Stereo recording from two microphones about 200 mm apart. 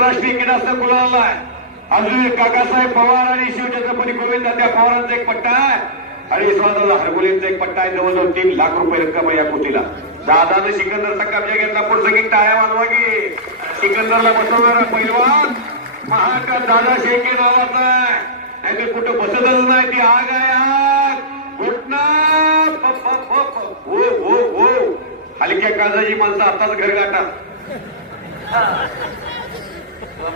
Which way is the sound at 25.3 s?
45° right (ahead or behind).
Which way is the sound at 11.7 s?
40° right (ahead or behind).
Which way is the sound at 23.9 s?
45° right (ahead or behind).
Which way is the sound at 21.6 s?
45° right (ahead or behind).